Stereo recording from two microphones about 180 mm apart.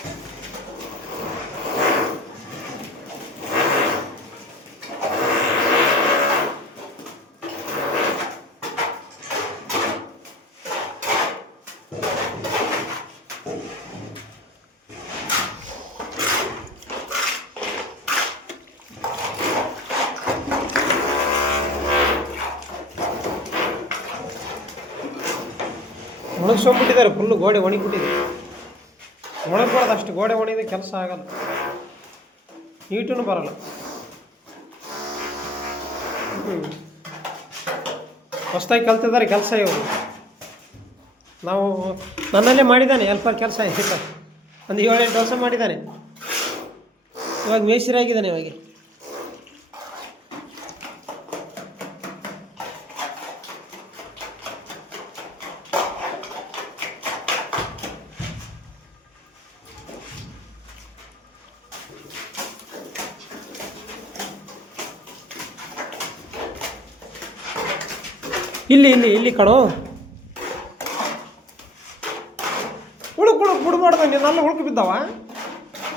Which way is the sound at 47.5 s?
30° right (ahead or behind).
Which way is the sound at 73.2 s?
15° right (ahead or behind).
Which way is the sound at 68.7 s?
25° right (ahead or behind).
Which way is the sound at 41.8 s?
30° right (ahead or behind).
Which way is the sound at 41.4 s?
10° right (ahead or behind).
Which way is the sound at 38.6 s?
5° right (ahead or behind).